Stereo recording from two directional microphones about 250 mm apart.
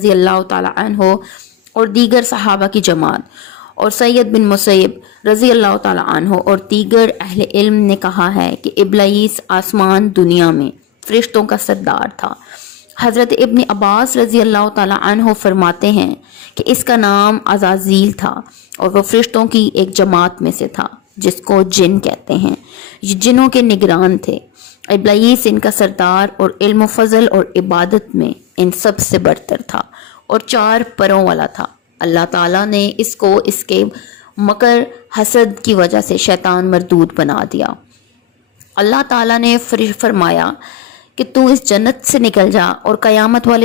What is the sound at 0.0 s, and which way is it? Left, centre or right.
A woman's voice, left.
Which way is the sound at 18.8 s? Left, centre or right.
Left.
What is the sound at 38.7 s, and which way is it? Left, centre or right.
Speech, left.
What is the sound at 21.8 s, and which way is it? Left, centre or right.
A woman's voice, left.